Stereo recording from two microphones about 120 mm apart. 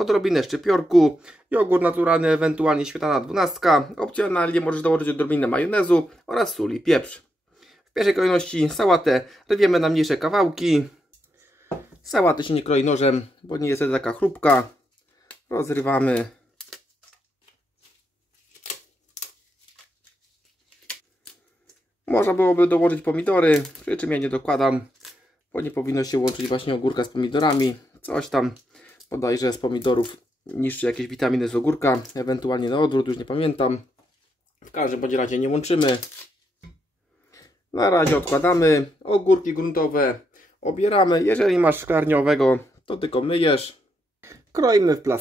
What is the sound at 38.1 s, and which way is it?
Speech, 20° left (ahead or behind).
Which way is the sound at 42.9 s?
50° left (ahead or behind).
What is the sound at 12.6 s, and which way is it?
Speech, 75° left (ahead or behind).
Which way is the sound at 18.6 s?
85° left.